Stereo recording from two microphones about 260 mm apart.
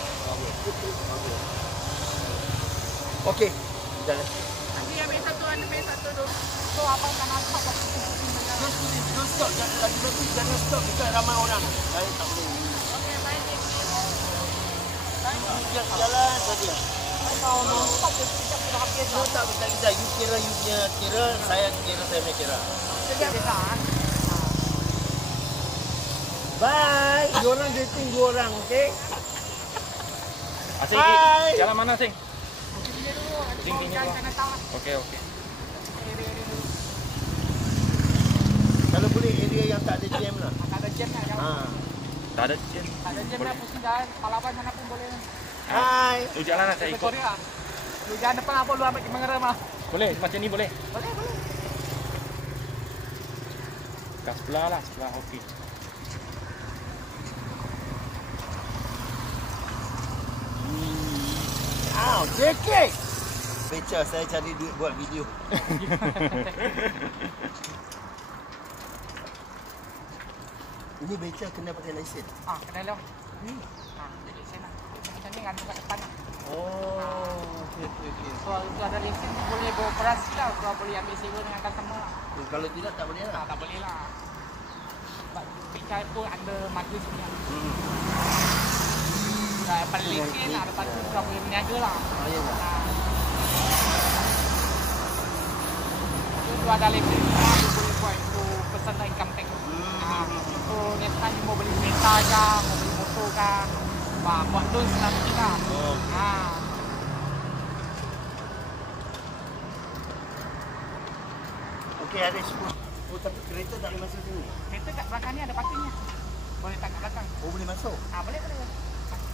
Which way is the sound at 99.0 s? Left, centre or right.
Centre.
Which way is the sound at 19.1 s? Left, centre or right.
Centre.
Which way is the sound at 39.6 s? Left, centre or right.
Centre.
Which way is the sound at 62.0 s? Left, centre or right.
Centre.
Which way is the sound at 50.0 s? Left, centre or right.
Left.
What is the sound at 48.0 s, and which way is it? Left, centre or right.
Speech, centre.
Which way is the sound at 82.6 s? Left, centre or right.
Centre.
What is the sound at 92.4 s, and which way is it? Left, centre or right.
Speech, centre.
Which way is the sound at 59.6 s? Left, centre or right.
Centre.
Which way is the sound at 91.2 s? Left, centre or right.
Centre.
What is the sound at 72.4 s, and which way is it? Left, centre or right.
Speech, centre.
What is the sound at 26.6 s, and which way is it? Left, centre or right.
Speech, centre.